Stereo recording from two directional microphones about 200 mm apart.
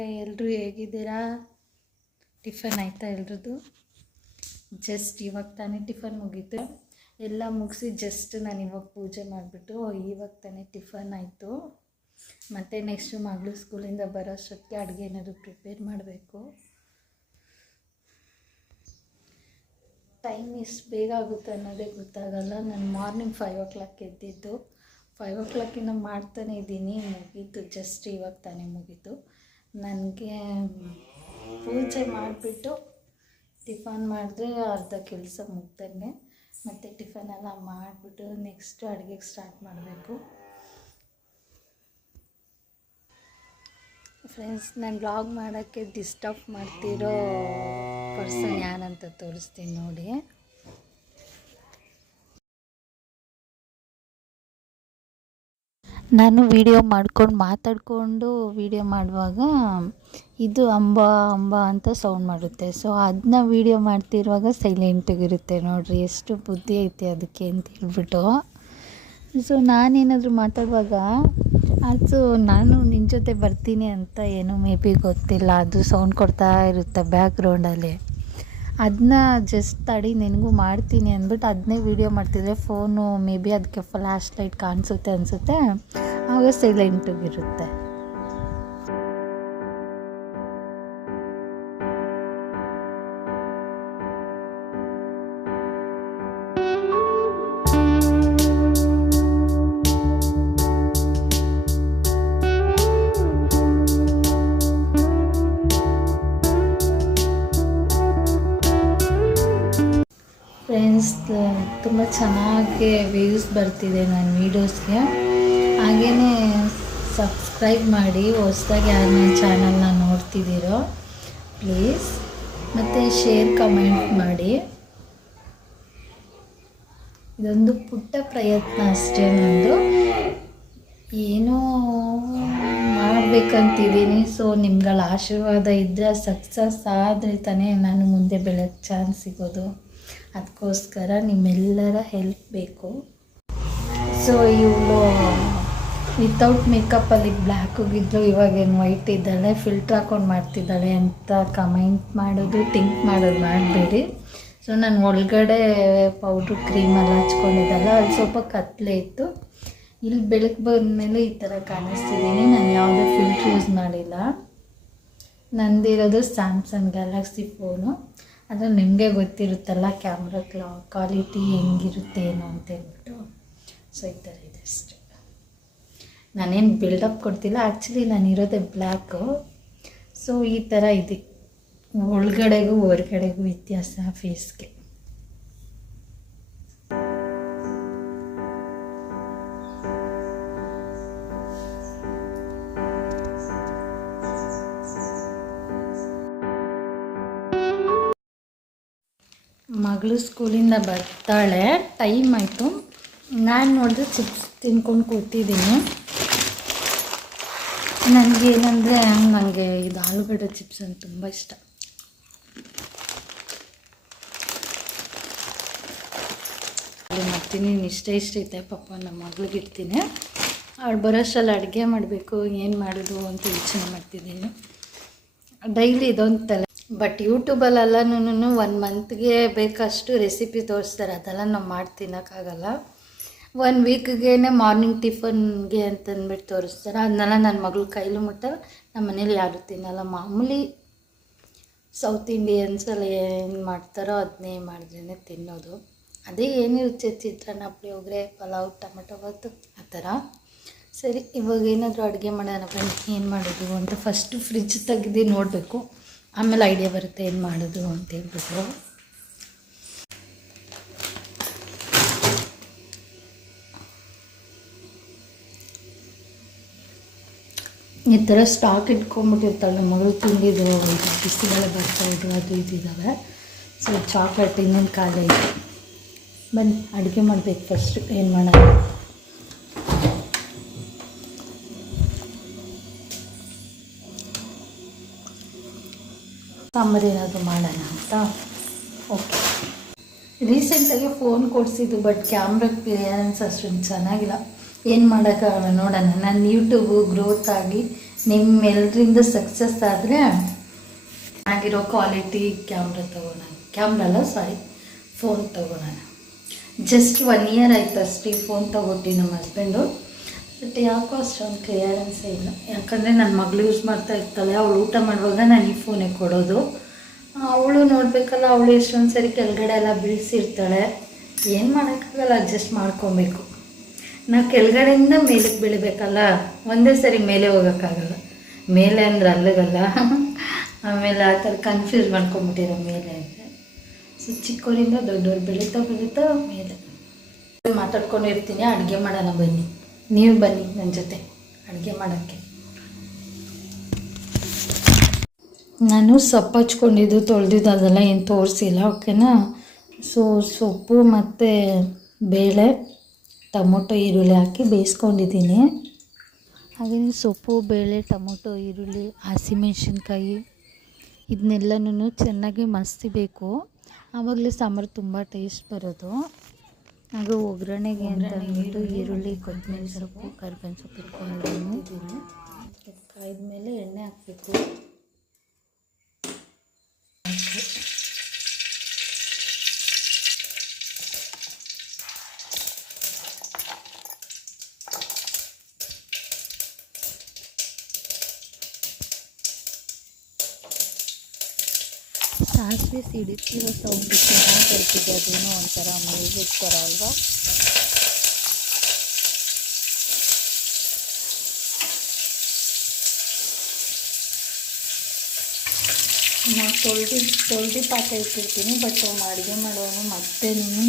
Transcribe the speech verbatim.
ಎಲ್ಲರೂ ಹೇಗಿದ್ದೀರಾ? ಟಿಫನ್ ಆಯಿತಾ ಎಲ್ರದ್ದು? ಜಸ್ಟ್ ಇವಾಗ ತಾನೇ ಟಿಫನ್ ಮುಗೀತು. ಎಲ್ಲ ಮುಗಿಸಿ ಜಸ್ಟ್ ನಾನು ಇವಾಗ ಪೂಜೆ ಮಾಡಿಬಿಟ್ಟು ಇವಾಗ ತಾನೇ ಟಿಫನ್ ಆಯಿತು. ಮತ್ತು ನೆಕ್ಸ್ಟು ಮಗಳು ಸ್ಕೂಲಿಂದ ಬರೋ ಅಷ್ಟೊತ್ತಿಗೆ ಅಡುಗೆ ಏನಾದರೂ ಪ್ರಿಪೇರ್ ಮಾಡಬೇಕು. ಟೈಮ್ ಎಷ್ಟು ಬೇಗ ಆಗುತ್ತೆ ಅನ್ನೋದೇ ಗೊತ್ತಾಗಲ್ಲ. ನಾನು ಮಾರ್ನಿಂಗ್ ಫೈವ್ ಓ ಕ್ಲಾಕ್ ಎದ್ದಿದ್ದು. ಫೈವ್ ಓ ಕ್ಲಾಕಿಂದ ಮಾಡ್ತಾನೆ ಇದ್ದೀನಿ, ಮುಗೀತು ಜಸ್ಟ್ ಇವಾಗ ತಾನೇ ಮುಗೀತು. ನನಗೆ ಪೂಜೆ ಮಾಡಿಬಿಟ್ಟು ಟಿಫನ್ ಮಾಡಿದ್ರೆ ಅರ್ಧ ಕೆಲಸ ಮುಗ್ದಂಗೆ. ಮತ್ತು ಟಿಫನೆಲ್ಲ ಮಾಡಿಬಿಟ್ಟು ನೆಕ್ಸ್ಟು ಅಡುಗೆಗೆ ಸ್ಟಾರ್ಟ್ ಮಾಡಬೇಕು. ಫ್ರೆಂಡ್ಸ್, ನಾನು ಬ್ಲಾಗ್ ಮಾಡೋಕ್ಕೆ ಡಿಸ್ಟರ್ಬ್ ಮಾಡ್ತಿರೋ ಪರ್ಸನ್ ಯಾರಂತ ತೋರಿಸ್ತೀನಿ ನೋಡಿ. ನಾನು ವಿಡಿಯೋ ಮಾಡ್ಕೊಂಡು ಮಾತಾಡಿಕೊಂಡು ವಿಡಿಯೋ ಮಾಡುವಾಗ ಇದು ಅಂಬ ಅಂಬ ಅಂತ ಸೌಂಡ್ ಮಾಡುತ್ತೆ. ಸೊ ಅದನ್ನ ವಿಡಿಯೋ ಮಾಡ್ತಿರುವಾಗ ಸೈಲೆಂಟಾಗಿರುತ್ತೆ. ನೋಡಿರಿ ಎಷ್ಟು ಬುದ್ಧಿ ಐತೆ ಅದಕ್ಕೆ ಅಂತ ಹೇಳ್ಬಿಟ್ಟು. ಸೊ ನಾನೇನಾದರೂ ಮಾತಾಡುವಾಗ ಅದು ನಾನು ನಿನ್ನ ಜೊತೆ ಬರ್ತೀನಿ ಅಂತ ಏನೋ ಮೇ ಬಿ ಗೊತ್ತಿಲ್ಲ, ಅದು ಸೌಂಡ್ ಕೊಡ್ತಾ ಇರುತ್ತೆ ಬ್ಯಾಕ್ಗ್ರೌಂಡಲ್ಲಿ. ಅದನ್ನ ಜಸ್ಟ್ ತಡಿ ನಿನಗೂ ಮಾಡ್ತೀನಿ ಅಂದ್ಬಿಟ್ಟು ಅದನ್ನೇ ವೀಡಿಯೋ ಮಾಡ್ತಿದ್ರೆ ಫೋನು ಮೇ ಬಿ ಅದಕ್ಕೆ ಫ್ಲ್ಯಾಶ್ ಲೈಟ್ ಕಾಣಿಸುತ್ತೆ ಅನಿಸುತ್ತೆ, ಆವಾಗ ಸೈಲೆಂಟಾಗಿರುತ್ತೆ. ಫ್ರೆಂಡ್ಸ್, ತುಂಬ ಚೆನ್ನಾಗಿ ವ್ಯೂಸ್ ಬರ್ತಿದೆ ನನ್ನ ವೀಡಿಯೋಸ್ಗೆ. ಹಾಗೆಯೇ ಸಬ್ಸ್ಕ್ರೈಬ್ ಮಾಡಿ ಹೊಸದಾಗಿ ಯಾರು ನನ್ನ ಚಾನಲ್ನ ನೋಡ್ತಿದ್ದೀರೋ ಪ್ಲೀಸ್. ಮತ್ತು ಶೇರ್ ಕಮೆಂಟ್ ಮಾಡಿ. ಇದೊಂದು ಪುಟ್ಟ ಪ್ರಯತ್ನ ಅಷ್ಟೇ ನಂದು. ಏನೋ ಮಾಡಬೇಕಂತಿದ್ದೀನಿ. ಸೊ ನಿಮ್ಗಳ ಆಶೀರ್ವಾದ ಇದ್ದರೆ ಸಕ್ಸಸ್ ಆದರೆ ತಾನೇ ನಾನು ಮುಂದೆ ಬೆಳೆಯೋಕ್ಕೆ ಚಾನ್ಸ್ ಸಿಗೋದು. ಅದಕ್ಕೋಸ್ಕರ ನಿಮ್ಮೆಲ್ಲರ ಹೆಲ್ಪ್ ಬೇಕು. ಸೊ ಇವಳು ವಿತೌಟ್ ಮೇಕಪ್ಪಲ್ಲಿ ಬ್ಲ್ಯಾಕ್ ಹೋಗಿದ್ಲು, ಇವಾಗೇನು ವೈಟ್ ಇದ್ದಾಳೆ, ಫಿಲ್ಟ್ರ್ ಹಾಕೊಂಡು ಮಾಡ್ತಿದ್ದಾಳೆ ಅಂತ ಕಮೆಂಟ್ ಮಾಡೋದು ಥಿಂಕ್ ಮಾಡೋದು ಮಾಡಬೇಡಿ. ಸೊ ನಾನು ಒಳಗಡೆ ಪೌಡ್ರು ಕ್ರೀಮೆಲ್ಲ ಹಚ್ಕೊಂಡಿದ್ದಲ್ಲ, ಅಲ್ಲಿ ಸ್ವಲ್ಪ ಕತ್ತಲೆ ಇತ್ತು. ಇಲ್ಲಿ ಬೆಳಗ್ಗೆ ಬಂದಮೇಲೆ ಈ ಥರ ಕಾಣಿಸ್ತಿದ್ದೀನಿ. ನಾನು ಯಾವುದೇ ಫಿಲ್ಟ್ರ್ ಯೂಸ್ ಮಾಡಿಲ್ಲ. ನಂದಿರೋದು ಸ್ಯಾಮ್ಸಂಗ್ ಗ್ಯಾಲಕ್ಸಿ ಫೋನು. ಅದು ನಿಮಗೆ ಗೊತ್ತಿರುತ್ತಲ್ಲ ಕ್ಯಾಮ್ರಾ ಕ್ಲಾ ಕ್ವಾಲಿಟಿ ಹೆಂಗಿರುತ್ತೆ ಏನು ಅಂತ ಹೇಳ್ಬಿಟ್ಟು. ಸೊ ಈ ಥರ ಇದೆ ಅಷ್ಟೆ. ನಾನೇನು ಬಿಲ್ಡಪ್ ಕೊಡ್ತಿಲ್ಲ, ಆ್ಯಕ್ಚುಲಿ ನಾನು ಇರೋದೇ ಬ್ಲ್ಯಾಕು. ಸೊ ಈ ಥರ ಇದೆ, ಒಳಗಡೆಗೂ ಹೊರಗಡೆಗೂ ವ್ಯತ್ಯಾಸ ಫೇಸ್ಗೆ. ಮಗಳು ಸ್ಕೂಲಿಂದ ಬರ್ತಾಳೆ, ಟೈಮ್ ಆಯಿತು. ನಾನು ನೋಡಿದ್ರೆ ಚಿಪ್ಸ್ ತಿನ್ಕೊಂಡು ಕೂತಿದ್ದೀನಿ. ನನಗೇನೆಂದರೆ ನನಗೆ ಇದು ಆಲೂಗಡ್ಡೆ ಚಿಪ್ಸ್ ಅಂತ ತುಂಬ ಇಷ್ಟ. ಅಲ್ಲಿ ಮಾಡ್ತೀನಿ, ಇಷ್ಟ ಇಷ್ಟ ಐತೆ ಪಾಪ ನಮ್ಮ ಮಗಳಿಗೆ ಇಡ್ತೀನಿ. ಅವಳು ಬರೋಷ್ಟರಲ್ಲಿ ಅಡುಗೆ ಮಾಡಬೇಕು, ಏನು ಮಾಡೋದು ಅಂತ ಯೋಚನೆ ಮಾಡ್ತಿದ್ದೀನಿ. ಡೈಲಿ ಇದೊಂದು ತಲೆ. ಬಟ್ ಯೂಟ್ಯೂಬಲ್ಲೆಲ್ಲನೂ ಒನ್ ಮಂತ್ಗೆ ಬೇಕಷ್ಟು ರೆಸಿಪಿ ತೋರಿಸ್ತಾರೆ, ಅದೆಲ್ಲ ನಾವು ಮಾಡಿ ತಿನ್ನೋಕ್ಕಾಗಲ್ಲ. ಒನ್ ವೀಕ್ಗೆ ಮಾರ್ನಿಂಗ್ ಟಿಫನ್ಗೆ ಅಂತಂದ್ಬಿಟ್ಟು ತೋರಿಸ್ತಾರೆ, ಅದನ್ನೆಲ್ಲ ನನ್ನ ಮಗಳು ಕೈಲೂ ಮುಟ್ಟಲ್ಲ. ನಮ್ಮ ಮನೇಲಿ ಯಾರೂ ತಿನ್ನಲ್ಲ. ಮಾಮೂಲಿ ಸೌತ್ ಇಂಡಿಯನ್ಸಲ್ಲಿ ಏನು ಮಾಡ್ತಾರೋ ಅದನ್ನೇ ಮಾಡಿದ್ರೇ ತಿನ್ನೋದು. ಅದೇ ಏನಿರುತ್ತೆ, ಚಿತ್ರಾನ್ನ, ಪುಳಿಯೋಗರೆ, ಪಲಾವ್, ಟೊಮೆಟೊ ಬಾತು ಆ ಥರ. ಸರಿ, ಇವಾಗ ಏನಾದರೂ ಅಡುಗೆ ಮಾಡೋಣ ಬನ್ನಿ. ಏನು ಮಾಡೋದು ಅಂತ ಫಸ್ಟು ಫ್ರಿಜ್ ತೆಗೆದು ನೋಡಬೇಕು, ಆಮೇಲೆ ಐಡಿಯಾ ಬರುತ್ತೆ ಏನು ಮಾಡೋದು ಅಂತ ಹೇಳ್ಬಿಟ್ಟು. ಈ ಥರ ಸ್ಟಾಕ್ ಇಟ್ಕೊಂಡ್ಬಿಟ್ಟಿರ್ತಾಳೆ ನಮ್ಮ ಮಗಳು. ತಿಂದಿದ್ದು ಬಿಸಿಗೆಲ್ಲ ಬರ್ತಾಯಿದ್ರು, ಅದು ಇದಿದ್ದಾವೆ. ಸೊ ಚಾಕ್ಲೇಟ್ ಇನ್ನೊಂದು ಖಾಲಿ ಇದೆ. ಬನ್ನಿ ಅಡುಗೆ ಮಾಡಬೇಕು ಫಸ್ಟು. ಏನು ಮಾಡೋಣ? ಸಾಂಬಾರು ಏನಾದರೂ ಮಾಡೋಣ ಅಂತ. ಓಕೆ, ರೀಸೆಂಟಾಗಿ ಫೋನ್ ಕೊಡಿಸಿದ್ದು, ಬಟ್ ಕ್ಯಾಮ್ರಾ ಕ್ಲಿಯರೆನ್ಸ್ ಅಷ್ಟೊಂದು ಚೆನ್ನಾಗಿಲ್ಲ. ಏನು ಮಾಡೋಕ್ಕಾಗಲ್ಲ, ನೋಡೋಣ. ನಾನು ಯೂಟ್ಯೂಬು ಗ್ರೋತ್ ಆಗಿ ನಿಮ್ಮೆಲ್ಲರಿಂದ ಸಕ್ಸಸ್ ಆದರೆ ಆಗಿರೋ ಕ್ವಾಲಿಟಿ ಕ್ಯಾಮ್ರಾ ತೊಗೊಳೋಣ. ಕ್ಯಾಮ್ರಾ ಅಲ್ಲ, ಸಾರಿ, ಫೋನ್ ತೊಗೊಳೋಣ. ಜಸ್ಟ್ ಒನ್ ಇಯರ್ ಆಯಿತು ಅಷ್ಟೇ ಫೋನ್ ತೊಗೊಟ್ಟು ನಮ್ಮ ಹಸ್ಬೆಂಡು. ಬಟ್ ಯಾಕೋ ಅಷ್ಟೊಂದು ಕ್ಲಿಯರೆನ್ಸೇ ಇಲ್ಲ. ಯಾಕಂದರೆ ನನ್ನ ಮಗಳು ಯೂಸ್ ಮಾಡ್ತಾ ಇರ್ತಾಳೆ, ಅವಳು ಊಟ ಮಾಡುವಾಗ ನಾನು ಈ ಫೋನೇ ಕೊಡೋದು. ಅವಳು ನೋಡಬೇಕಲ್ಲ, ಅವಳು ಎಷ್ಟೊಂದು ಸರಿ ಕೆಳಗಡೆ ಎಲ್ಲ ಬೀಳಿಸಿರ್ತಾಳೆ. ಏನು ಮಾಡೋಕ್ಕಾಗಲ್ಲ, ಅಡ್ಜಸ್ಟ್ ಮಾಡ್ಕೊಬೇಕು. ನಾವು ಕೆಳಗಡೆಯಿಂದ ಮೇಲಕ್ಕೆ ಬೆಳಿಬೇಕಲ್ಲ, ಒಂದೇ ಸರಿ ಮೇಲೆ ಹೋಗೋಕ್ಕಾಗಲ್ಲ. ಮೇಲೆ ಅಂದ್ರೆ ಅಲ್ಲಿಗಲ್ಲ, ಆಮೇಲೆ ಆ ಥರ ಕನ್ಫ್ಯೂಸ್ ಮಾಡ್ಕೊಂಬಿಟ್ಟಿರೋ ಮೇಲೆ ಅಂದರೆ. ಸೊ ಚಿಕ್ಕವರಿಂದ ದೊಡ್ಡವ್ರು ಬೆಳೀತಾ ಬೆಳೀತಾ ಮೇಲೆ ಮಾತಾಡ್ಕೊಂಡಿರ್ತೀನಿ. ಅಡುಗೆ ಮಾಡೋಣ ಬನ್ನಿ, ನೀವು ಬನ್ನಿ ನನ್ನ ಜೊತೆ ಅಡುಗೆ ಮಾಡೋಕ್ಕೆ. ನಾನು ಸೊಪ್ಪು ಹಚ್ಕೊಂಡಿದ್ದು ತೊಳೆದಿದ್ದು ಅದೆಲ್ಲ ಏನು ತೋರಿಸಿಲ್ಲ, ಓಕೆನಾ. ಸೊ ಸೊಪ್ಪು ಮತ್ತು ಬೇಳೆ, ಟೊಮೊಟೊ, ಈರುಳ್ಳಿ ಹಾಕಿ ಬೇಯಿಸ್ಕೊಂಡಿದ್ದೀನಿ. ಹಾಗೆ ಸೊಪ್ಪು, ಬೇಳೆ, ಟೊಮೊಟೊ, ಈರುಳ್ಳಿ, ಹಸಿಮೆಣ್ಸಿನ್ಕಾಯಿ ಇದನ್ನೆಲ್ಲನೂ ಚೆನ್ನಾಗಿ ಮಸ್ತಿಬೇಕು. ಆವಾಗಲೇ ಸಾಂಬಾರು ತುಂಬ ಟೇಸ್ಟ್ ಬರೋದು. ಹಾಗೆ ಒಗ್ಗರಣೆಗೆ ಅಂತ ಅಂದ್ಬಿಟ್ಟು ಈರುಳ್ಳಿ, ಕೊತ್ತಂಬರಿ ಸೊಪ್ಪು, ಕರಿಬೇವಿನ ಸೊಪ್ಪು ಇಟ್ಕೊಂಡಿದ್ದೀನಿ. ಕಾಯ್ದ್ಮೇಲೆ ಎಣ್ಣೆ ಹಾಕಬೇಕು. ಸಾಸಿವೆ ಸಿಡಿತಿರೋ ಸೌಂಡ್ ಚೆನ್ನಾಗಿ ಬರ್ತಿದೆ, ಅದೇನೋ ಒಂಥರ ಮ್ಯೂಸಿಕ್ ಥರ ಅಲ್ವಾ. ನಾವು ತೊಳ್ದು ತೊಳ್ದು ಪಾತ್ರೆ ಇಟ್ಟಿರ್ತೀನಿ, ಬಟ್ ಅಡುಗೆ ಮಾಡುವಾಗ ಮತ್ತೆ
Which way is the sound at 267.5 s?
40° left (ahead or behind).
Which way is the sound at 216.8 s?
5° left (ahead or behind).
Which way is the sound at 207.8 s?
10° right (ahead or behind).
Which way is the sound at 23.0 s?
Centre (ahead or behind).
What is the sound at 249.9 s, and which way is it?
A woman's voice, centre (ahead or behind).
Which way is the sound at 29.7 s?
5° left (ahead or behind).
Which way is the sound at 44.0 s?
5° left (ahead or behind).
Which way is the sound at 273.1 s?
55° left (ahead or behind).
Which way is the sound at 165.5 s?
5° left (ahead or behind).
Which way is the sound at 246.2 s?
Centre (ahead or behind).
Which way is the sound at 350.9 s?
5° left (ahead or behind).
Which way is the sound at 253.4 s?
10° right (ahead or behind).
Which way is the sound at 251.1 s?
Centre (ahead or behind).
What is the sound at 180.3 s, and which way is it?
A woman's voice, centre (ahead or behind).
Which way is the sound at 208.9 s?
10° left (ahead or behind).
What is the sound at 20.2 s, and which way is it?
A woman's voice, 5° left (ahead or behind).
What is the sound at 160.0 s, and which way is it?
A woman's voice, centre (ahead or behind).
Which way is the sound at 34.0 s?
Centre (ahead or behind).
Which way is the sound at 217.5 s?
Centre (ahead or behind).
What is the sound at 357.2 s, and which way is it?
Speech, 35° right (ahead or behind).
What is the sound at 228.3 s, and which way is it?
A woman's voice, centre (ahead or behind).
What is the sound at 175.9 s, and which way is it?
A woman's voice, centre (ahead or behind).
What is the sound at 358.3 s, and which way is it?
A woman's voice, 35° right (ahead or behind).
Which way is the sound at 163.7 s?
Centre (ahead or behind).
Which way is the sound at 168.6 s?
Centre (ahead or behind).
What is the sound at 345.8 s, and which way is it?
A woman's voice, centre (ahead or behind).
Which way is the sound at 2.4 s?
5° left (ahead or behind).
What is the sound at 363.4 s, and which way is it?
A woman's voice, 35° right (ahead or behind).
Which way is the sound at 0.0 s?
Centre (ahead or behind).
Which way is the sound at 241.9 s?
Centre (ahead or behind).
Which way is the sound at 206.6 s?
Centre (ahead or behind).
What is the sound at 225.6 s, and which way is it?
A woman's voice, centre (ahead or behind).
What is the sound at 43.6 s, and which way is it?
Music, 5° left (ahead or behind).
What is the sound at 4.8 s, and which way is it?
A woman's voice, 10° left (ahead or behind).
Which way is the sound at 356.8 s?
20° right (ahead or behind).